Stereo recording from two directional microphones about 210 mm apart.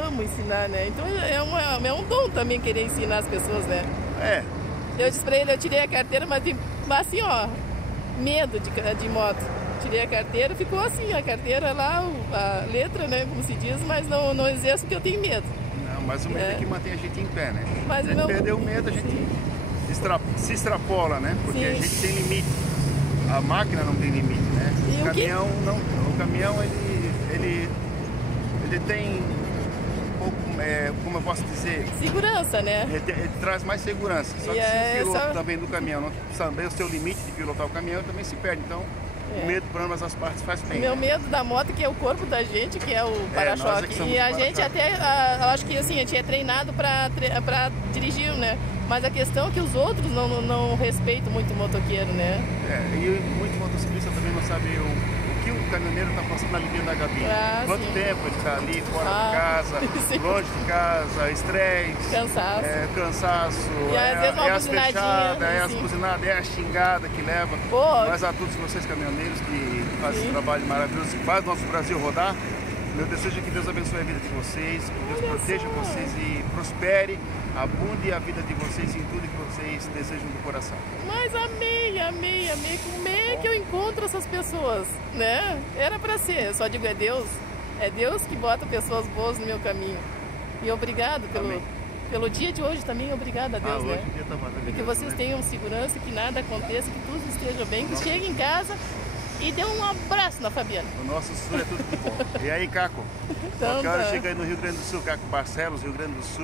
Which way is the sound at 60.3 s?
Centre (ahead or behind).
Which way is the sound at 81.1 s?
25° left (ahead or behind).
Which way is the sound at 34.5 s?
25° left (ahead or behind).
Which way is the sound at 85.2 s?
20° left (ahead or behind).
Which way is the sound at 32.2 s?
20° left (ahead or behind).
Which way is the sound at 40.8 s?
20° left (ahead or behind).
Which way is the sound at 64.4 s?
Centre (ahead or behind).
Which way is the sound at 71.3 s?
Centre (ahead or behind).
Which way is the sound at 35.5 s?
Centre (ahead or behind).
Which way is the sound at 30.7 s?
Centre (ahead or behind).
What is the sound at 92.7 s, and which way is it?
Speech, 20° left (ahead or behind).